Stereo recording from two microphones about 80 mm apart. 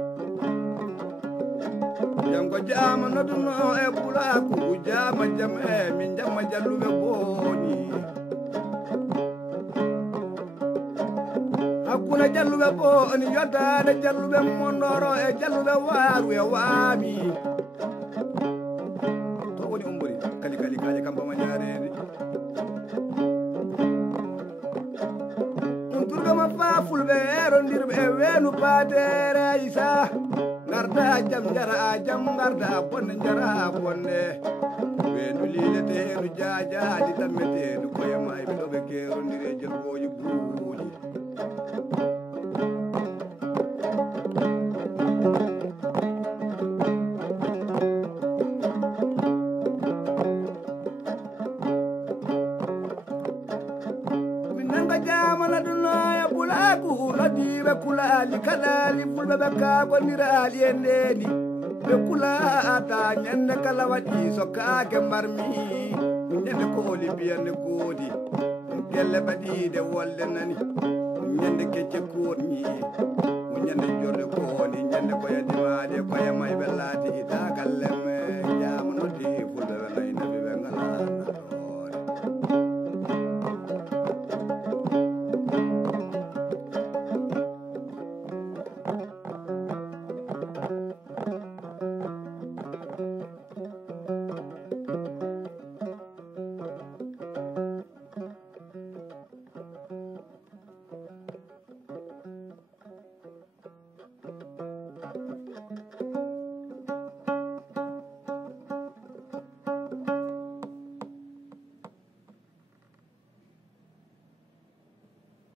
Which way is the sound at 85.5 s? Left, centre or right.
Centre.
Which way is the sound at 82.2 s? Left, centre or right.
Right.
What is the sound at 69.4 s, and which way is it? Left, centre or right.
Music, centre.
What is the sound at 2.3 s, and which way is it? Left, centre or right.
Music, centre.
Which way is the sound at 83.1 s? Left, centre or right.
Centre.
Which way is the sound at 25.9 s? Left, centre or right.
Centre.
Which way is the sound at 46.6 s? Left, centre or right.
Right.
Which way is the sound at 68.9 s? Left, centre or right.
Centre.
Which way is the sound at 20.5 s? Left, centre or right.
Centre.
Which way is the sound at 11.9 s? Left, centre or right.
Centre.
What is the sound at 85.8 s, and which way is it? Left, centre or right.
Music, right.